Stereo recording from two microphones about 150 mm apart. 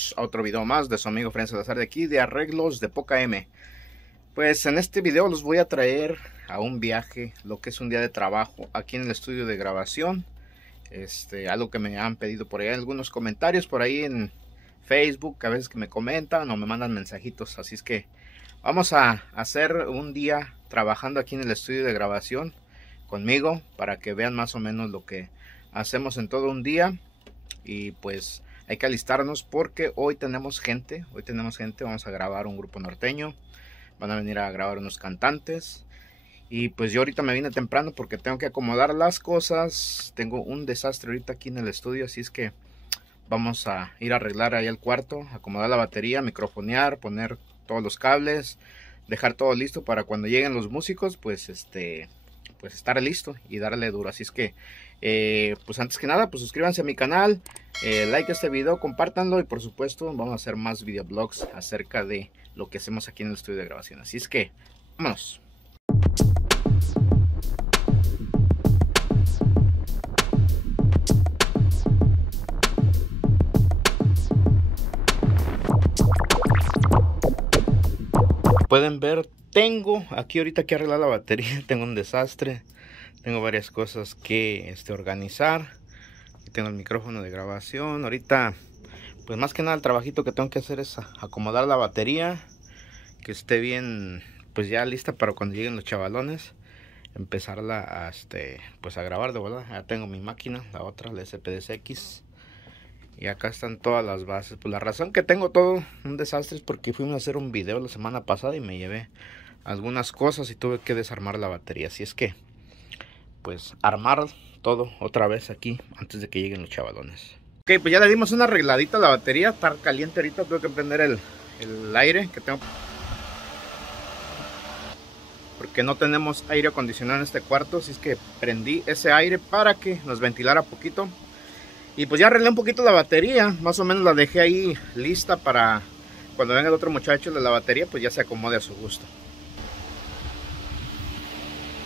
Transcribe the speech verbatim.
Otro video más de su amigo Fren Salazar de aquí de arreglos de poca M. Pues en este video los voy a traer a un viaje, lo que es un día de trabajo aquí en el estudio de grabación. Este, algo que me han pedido por ahí, algunos comentarios por ahí en Facebook, a veces que me comentan o me mandan mensajitos. Así es que vamos a hacer un día trabajando aquí en el estudio de grabación conmigo para que vean más o menos lo que hacemos en todo un día. Y pues hay que alistarnos porque hoy tenemos gente, hoy tenemos gente, vamos a grabar un grupo norteño, van a venir a grabar unos cantantes. Y pues yo ahorita me vine temprano porque tengo que acomodar las cosas, tengo un desastre ahorita aquí en el estudio, así es que vamos a ir a arreglar ahí el cuarto, acomodar la batería, microfonear, poner todos los cables, dejar todo listo para cuando lleguen los músicos, pues este... pues estar listo y darle duro. Así es que eh, pues antes que nada, pues suscríbanse a mi canal, eh, like este video, compártanlo y por supuesto vamos a hacer más videoblogs acerca de lo que hacemos aquí en el estudio de grabación. Así es que vámonos. Pueden ver, tengo aquí ahorita que arreglar la batería, tengo un desastre, tengo varias cosas que este, organizar. Aquí tengo el micrófono de grabación. Ahorita, pues más que nada el trabajito que tengo que hacer es acomodar la batería, que esté bien, pues ya lista para cuando lleguen los chavalones, empezarla a, este, pues a grabar de verdad. Ya tengo mi máquina, la otra, la S P D C X. Y acá están todas las bases. Pues la razón que tengo todo un desastre es porque fuimos a hacer un video la semana pasada y me llevé algunas cosas y tuve que desarmar la batería. Así es que, pues, armar todo otra vez aquí antes de que lleguen los chavalones. Ok, pues ya le dimos una arregladita a la batería. Está caliente ahorita, tengo que prender el, el aire que tengo. Porque no tenemos aire acondicionado en este cuarto. Así es que prendí ese aire para que nos ventilara poquito. Y pues ya arreglé un poquito la batería, más o menos la dejé ahí lista para cuando venga el otro muchacho de la batería, pues ya se acomode a su gusto.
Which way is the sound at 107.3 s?
10° left (ahead or behind).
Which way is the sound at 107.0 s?
25° left (ahead or behind).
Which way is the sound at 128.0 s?
5° left (ahead or behind).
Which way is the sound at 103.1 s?
10° left (ahead or behind).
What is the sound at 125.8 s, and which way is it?
Speech, 15° left (ahead or behind).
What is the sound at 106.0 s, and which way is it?
Speech, 20° left (ahead or behind).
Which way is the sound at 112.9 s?
5° left (ahead or behind).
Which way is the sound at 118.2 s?
10° left (ahead or behind).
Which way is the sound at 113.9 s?
Centre (ahead or behind).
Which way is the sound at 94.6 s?
10° left (ahead or behind).